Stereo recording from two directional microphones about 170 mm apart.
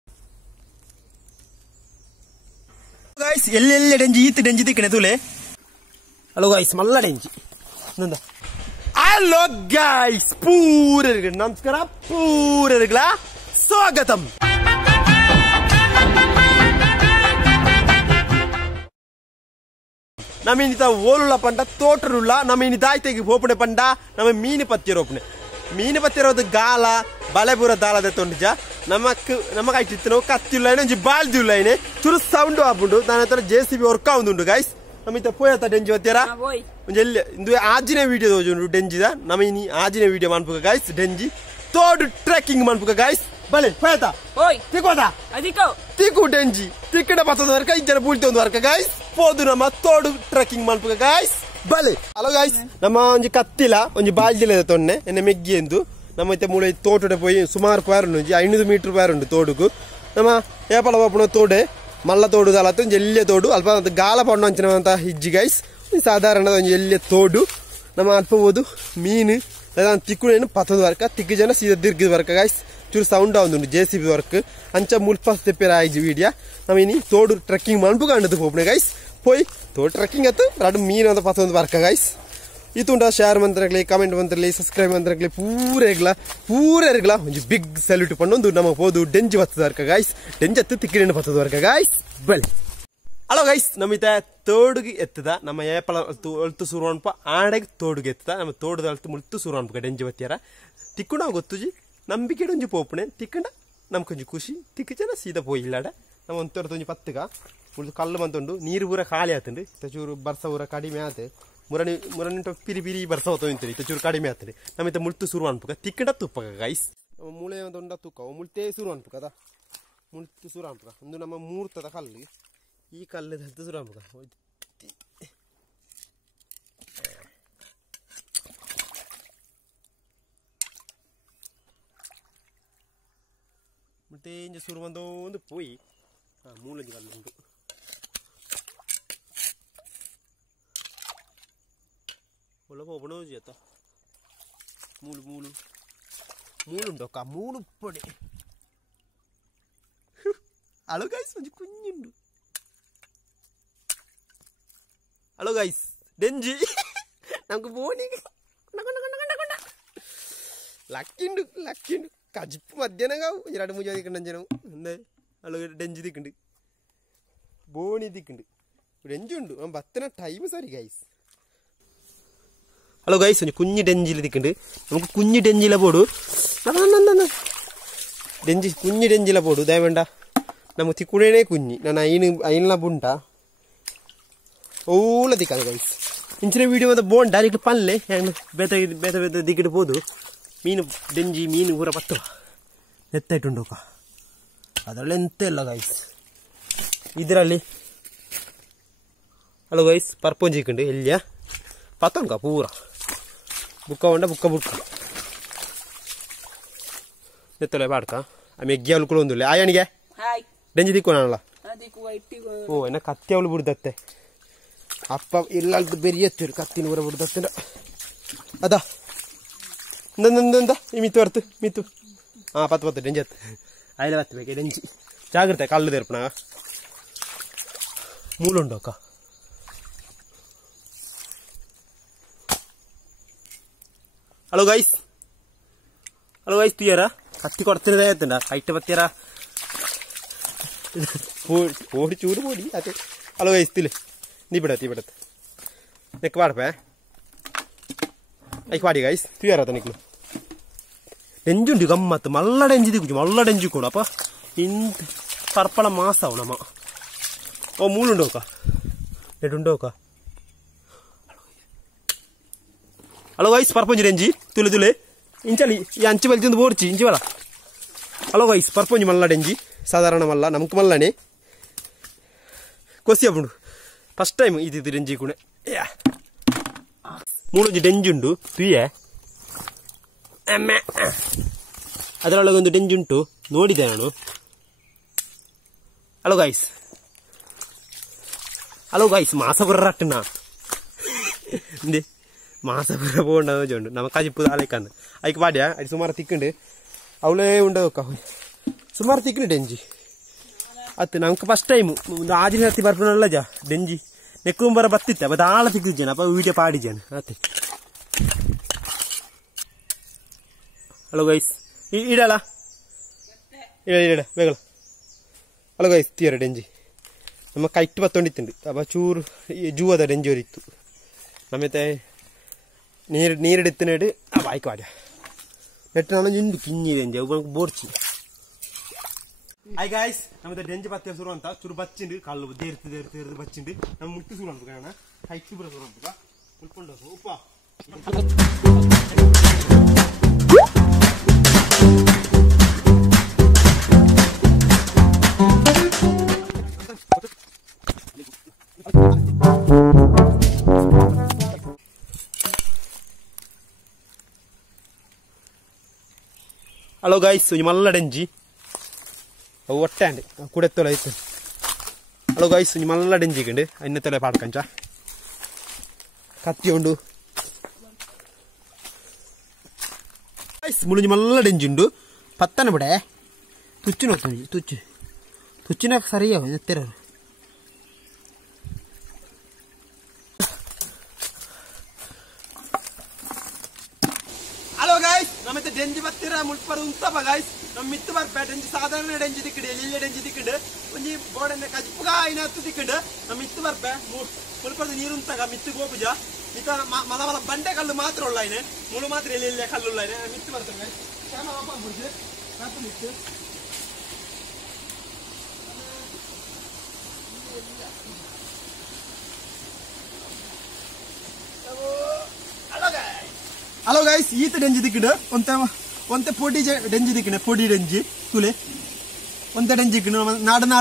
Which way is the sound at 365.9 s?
15° right (ahead or behind).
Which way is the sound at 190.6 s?
Centre (ahead or behind).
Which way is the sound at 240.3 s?
15° right (ahead or behind).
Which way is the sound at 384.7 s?
Centre (ahead or behind).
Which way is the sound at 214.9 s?
5° right (ahead or behind).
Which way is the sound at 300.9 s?
10° right (ahead or behind).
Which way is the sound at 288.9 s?
5° right (ahead or behind).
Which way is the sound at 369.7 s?
5° left (ahead or behind).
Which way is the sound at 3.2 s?
Centre (ahead or behind).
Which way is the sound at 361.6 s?
Centre (ahead or behind).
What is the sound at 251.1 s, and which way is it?
Speech, 10° left (ahead or behind).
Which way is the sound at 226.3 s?
15° right (ahead or behind).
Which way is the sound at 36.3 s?
10° right (ahead or behind).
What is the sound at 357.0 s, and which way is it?
Speech, 5° right (ahead or behind).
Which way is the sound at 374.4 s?
5° right (ahead or behind).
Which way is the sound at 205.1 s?
Centre (ahead or behind).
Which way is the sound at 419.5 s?
20° right (ahead or behind).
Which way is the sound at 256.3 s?
15° right (ahead or behind).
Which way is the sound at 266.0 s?
Centre (ahead or behind).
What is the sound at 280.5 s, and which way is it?
Speech, 10° right (ahead or behind).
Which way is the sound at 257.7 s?
Centre (ahead or behind).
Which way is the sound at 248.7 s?
Centre (ahead or behind).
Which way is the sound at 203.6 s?
Centre (ahead or behind).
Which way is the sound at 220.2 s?
Centre (ahead or behind).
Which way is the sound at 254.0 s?
20° right (ahead or behind).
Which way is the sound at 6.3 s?
10° right (ahead or behind).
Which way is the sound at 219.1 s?
10° right (ahead or behind).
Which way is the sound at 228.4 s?
Centre (ahead or behind).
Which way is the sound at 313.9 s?
Centre (ahead or behind).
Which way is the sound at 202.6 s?
10° left (ahead or behind).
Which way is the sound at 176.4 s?
5° right (ahead or behind).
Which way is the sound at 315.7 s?
5° right (ahead or behind).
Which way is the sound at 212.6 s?
10° left (ahead or behind).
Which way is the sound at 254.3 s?
10° right (ahead or behind).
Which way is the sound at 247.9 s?
20° right (ahead or behind).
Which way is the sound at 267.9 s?
Centre (ahead or behind).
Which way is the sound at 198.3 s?
60° right (ahead or behind).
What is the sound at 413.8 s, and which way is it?
A man's voice, centre (ahead or behind).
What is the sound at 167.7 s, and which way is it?
Speech, 15° left (ahead or behind).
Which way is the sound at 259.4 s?
10° left (ahead or behind).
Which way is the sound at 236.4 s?
10° right (ahead or behind).